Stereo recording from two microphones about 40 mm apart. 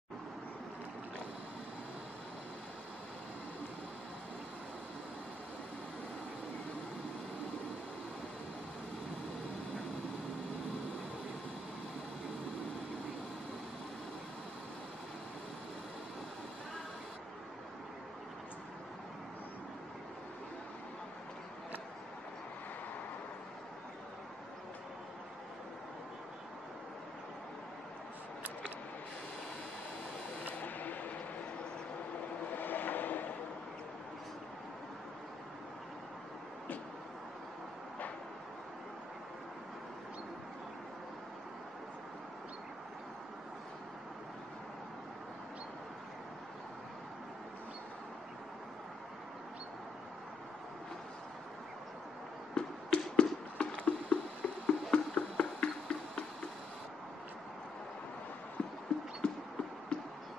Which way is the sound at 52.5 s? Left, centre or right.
Left.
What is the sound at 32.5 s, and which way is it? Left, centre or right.
Vehicle, left.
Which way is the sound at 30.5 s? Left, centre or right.
Left.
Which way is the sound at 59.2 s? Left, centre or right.
Left.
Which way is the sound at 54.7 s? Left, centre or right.
Centre.